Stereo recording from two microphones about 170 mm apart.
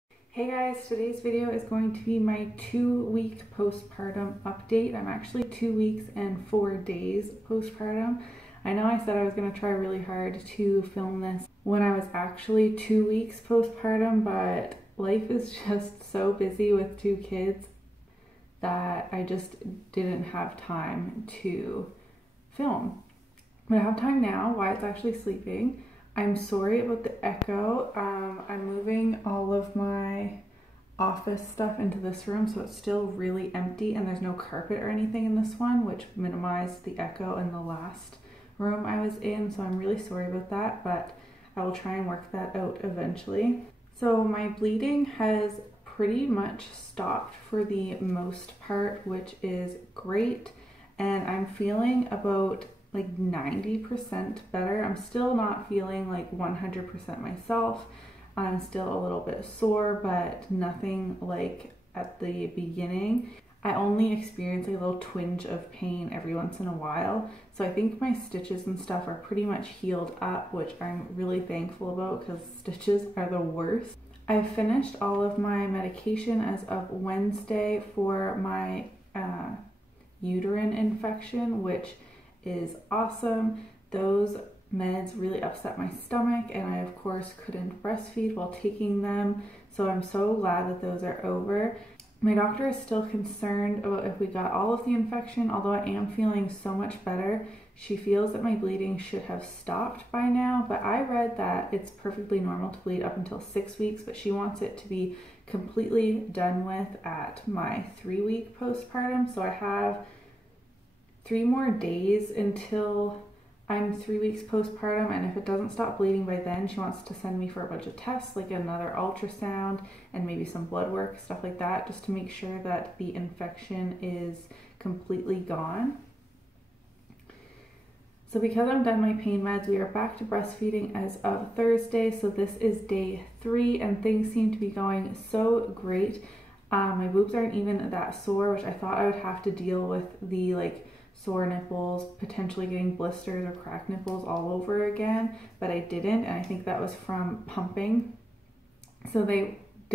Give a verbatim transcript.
Hey guys, today's video is going to be my two week postpartum update. I'm actually two weeks and four days postpartum. I know I said I was going to try really hard to film this when I was actually two weeks postpartum, but life is just so busy with two kids that I just didn't have time to film. But I have time now. Wyatt's actually sleeping. I'm sorry about the echo. Um, I'm moving all of my office stuff into this room, so it's still really empty and there's no carpet or anything in this one, which minimized the echo in the last room I was in, so I'm really sorry about that, but I will try and work that out eventually. So my bleeding has pretty much stopped for the most part, which is great, and I'm feeling about like ninety percent better. I'm still not feeling like one hundred percent myself. I'm still a little bit sore, but nothing like at the beginning. I only experience a little twinge of pain every once in a while. So I think my stitches and stuff are pretty much healed up, which I'm really thankful about because stitches are the worst. I've finished all of my medication as of Wednesday for my uh, uterine infection, which is awesome. Those meds really upset my stomach and I of course couldn't breastfeed while taking them, so I'm so glad that those are over. My doctor is still concerned about if we got all of the infection, although I am feeling so much better. She feels that my bleeding should have stopped by now, but I read that it's perfectly normal to bleed up until six weeks, but she wants it to be completely done with at my three week postpartum. So I have three more days until I'm three weeks postpartum, and if it doesn't stop bleeding by then, she wants to send me for a bunch of tests, like another ultrasound and maybe some blood work, stuff like that, just to make sure that the infection is completely gone. So because I'm done my pain meds, we are back to breastfeeding as of Thursday. So this is day three and things seem to be going so great. Um, my boobs aren't even that sore, which I thought I would have to deal with the like sore nipples, potentially getting blisters or cracked nipples all over again, but I didn't, and I think that was from pumping. So they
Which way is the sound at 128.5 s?
5° left (ahead or behind).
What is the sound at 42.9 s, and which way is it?
Speech, 5° left (ahead or behind).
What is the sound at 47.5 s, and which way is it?
Speech, 30° left (ahead or behind).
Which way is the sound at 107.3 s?
5° left (ahead or behind).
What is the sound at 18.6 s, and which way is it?
Speech, 5° left (ahead or behind).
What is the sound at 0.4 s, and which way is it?
Speech, 5° left (ahead or behind).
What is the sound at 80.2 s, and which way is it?
Speech, 5° left (ahead or behind).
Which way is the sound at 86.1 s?
5° left (ahead or behind).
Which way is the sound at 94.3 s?
5° left (ahead or behind).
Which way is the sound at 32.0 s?
5° left (ahead or behind).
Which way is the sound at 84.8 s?
5° left (ahead or behind).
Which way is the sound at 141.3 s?
5° left (ahead or behind).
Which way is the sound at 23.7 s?
5° left (ahead or behind).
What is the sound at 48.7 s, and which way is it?
Speech, 5° left (ahead or behind).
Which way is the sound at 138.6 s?
5° left (ahead or behind).